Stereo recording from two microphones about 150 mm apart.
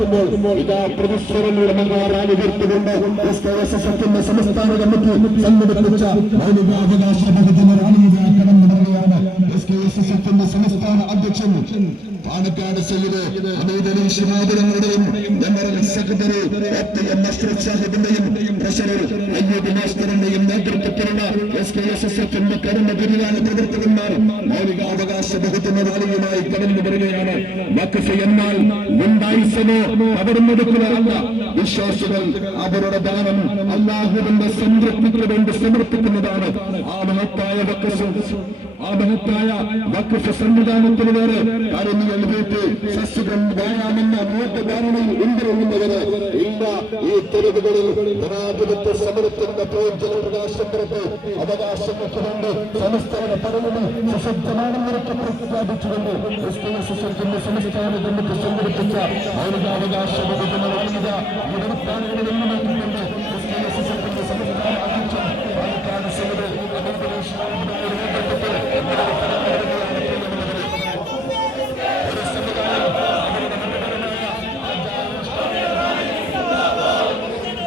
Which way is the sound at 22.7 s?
55° right (ahead or behind).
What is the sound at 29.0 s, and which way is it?
A man's voice, 55° right (ahead or behind).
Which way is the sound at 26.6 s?
45° right (ahead or behind).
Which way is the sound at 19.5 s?
55° right (ahead or behind).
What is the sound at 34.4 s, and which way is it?
A man's voice, 50° right (ahead or behind).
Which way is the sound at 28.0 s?
65° right (ahead or behind).